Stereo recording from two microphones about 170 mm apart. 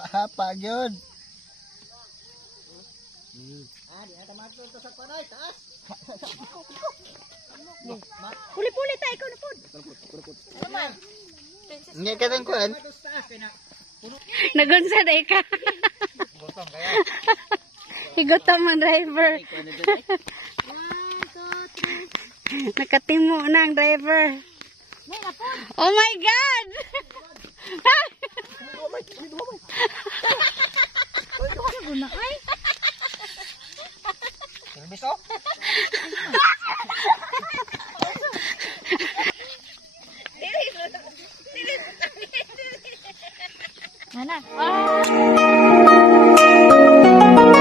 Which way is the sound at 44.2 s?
5° right (ahead or behind).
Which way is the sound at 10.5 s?
20° left (ahead or behind).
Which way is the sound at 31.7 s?
Centre (ahead or behind).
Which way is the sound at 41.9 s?
55° left (ahead or behind).